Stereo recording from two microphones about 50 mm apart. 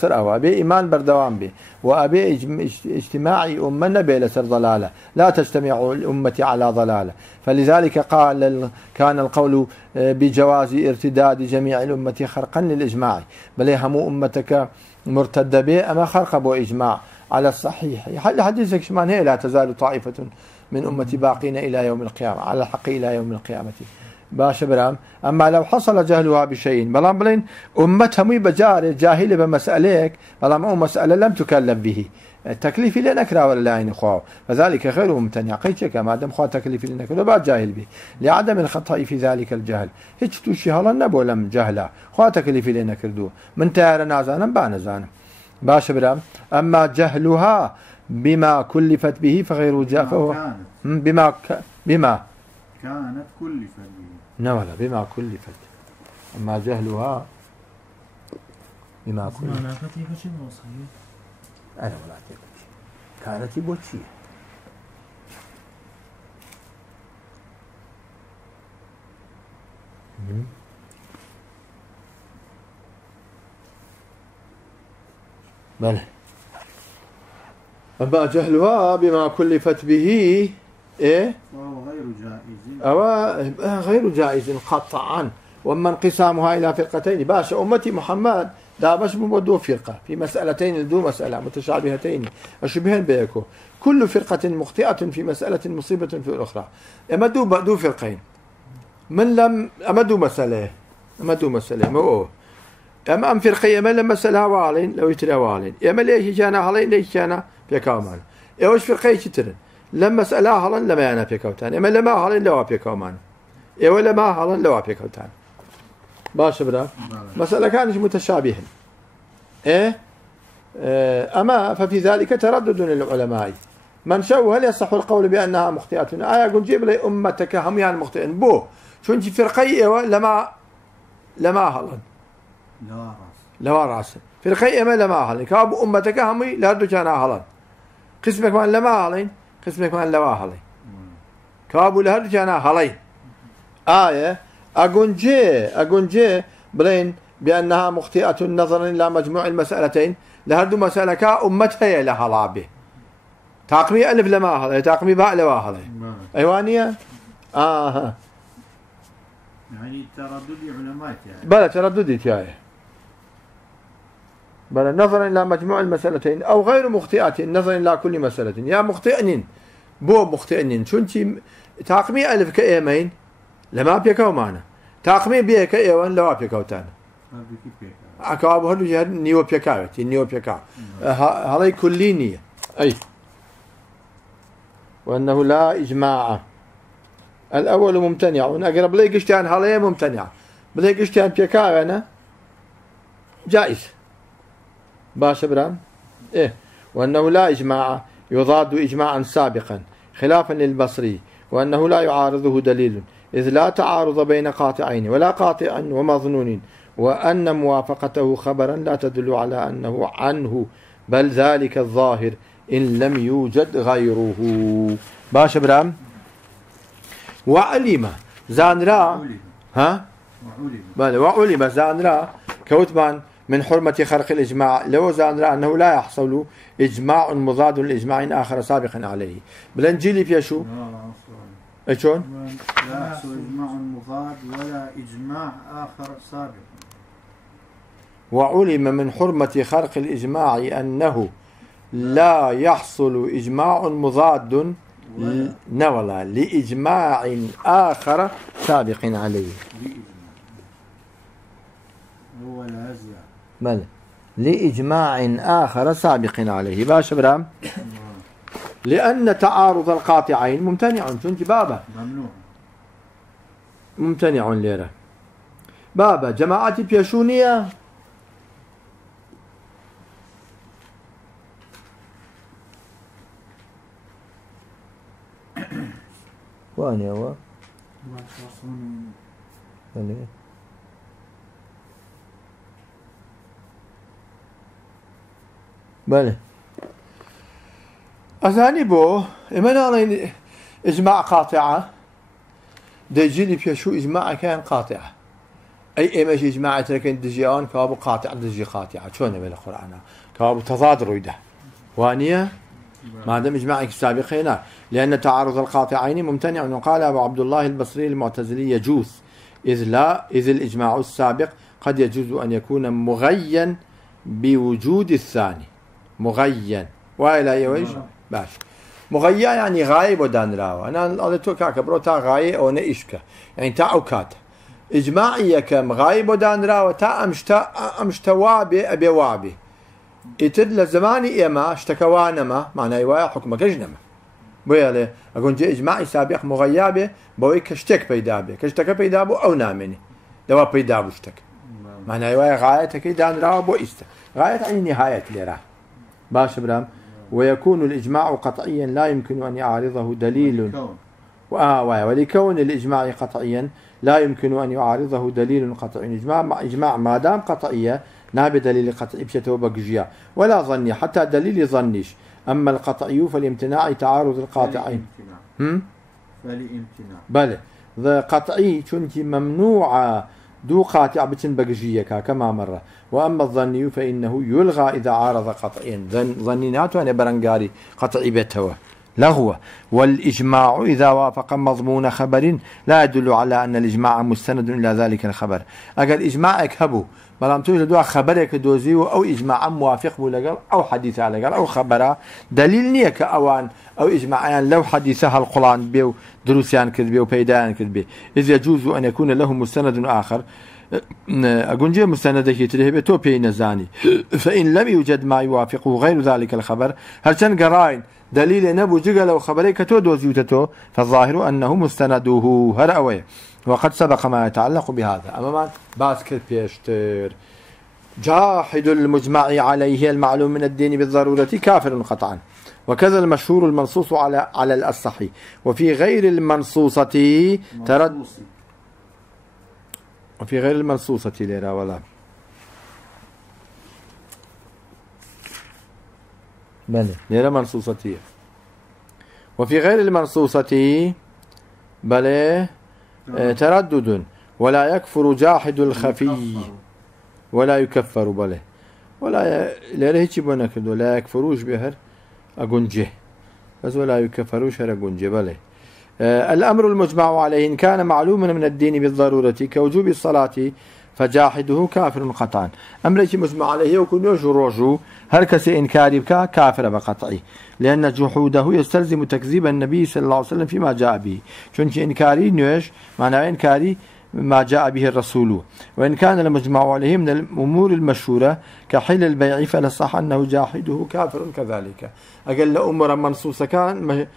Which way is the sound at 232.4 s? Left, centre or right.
Left.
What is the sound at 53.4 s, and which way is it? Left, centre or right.
Speech, left.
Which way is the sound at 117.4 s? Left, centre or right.
Centre.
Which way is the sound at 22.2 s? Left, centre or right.
Right.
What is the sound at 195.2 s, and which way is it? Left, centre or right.
A man's voice, right.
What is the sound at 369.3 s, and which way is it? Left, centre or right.
Speech, centre.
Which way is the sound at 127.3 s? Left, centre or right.
Centre.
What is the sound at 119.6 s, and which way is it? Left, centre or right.
Speech, centre.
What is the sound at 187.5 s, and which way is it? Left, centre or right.
A man's voice, right.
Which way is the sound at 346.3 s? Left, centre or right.
Right.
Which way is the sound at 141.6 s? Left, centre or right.
Centre.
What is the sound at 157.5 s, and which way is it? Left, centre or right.
Speech, centre.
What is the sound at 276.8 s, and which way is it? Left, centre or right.
Speech, right.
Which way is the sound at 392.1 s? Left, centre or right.
Centre.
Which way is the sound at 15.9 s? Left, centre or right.
Right.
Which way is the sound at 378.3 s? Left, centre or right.
Centre.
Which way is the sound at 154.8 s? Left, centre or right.
Centre.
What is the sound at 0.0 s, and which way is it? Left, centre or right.
A man's voice, right.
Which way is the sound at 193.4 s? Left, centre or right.
Centre.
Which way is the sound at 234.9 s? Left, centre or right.
Left.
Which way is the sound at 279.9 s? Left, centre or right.
Right.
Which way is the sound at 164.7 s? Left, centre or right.
Right.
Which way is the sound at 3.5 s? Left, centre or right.
Right.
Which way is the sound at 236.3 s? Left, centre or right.
Left.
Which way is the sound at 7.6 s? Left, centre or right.
Right.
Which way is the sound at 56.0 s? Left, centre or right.
Right.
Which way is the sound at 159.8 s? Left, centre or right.
Left.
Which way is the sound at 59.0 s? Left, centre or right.
Right.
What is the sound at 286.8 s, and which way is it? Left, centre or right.
Walk, right.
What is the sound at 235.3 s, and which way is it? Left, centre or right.
Speech, left.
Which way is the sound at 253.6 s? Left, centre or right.
Right.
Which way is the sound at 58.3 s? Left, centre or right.
Right.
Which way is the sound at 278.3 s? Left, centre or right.
Centre.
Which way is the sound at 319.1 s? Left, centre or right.
Centre.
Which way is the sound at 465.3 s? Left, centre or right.
Left.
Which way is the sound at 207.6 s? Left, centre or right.
Right.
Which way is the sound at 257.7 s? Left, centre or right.
Left.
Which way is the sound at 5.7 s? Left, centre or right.
Right.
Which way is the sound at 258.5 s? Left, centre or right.
Centre.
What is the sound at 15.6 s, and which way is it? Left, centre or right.
Speech, right.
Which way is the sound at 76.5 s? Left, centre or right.
Right.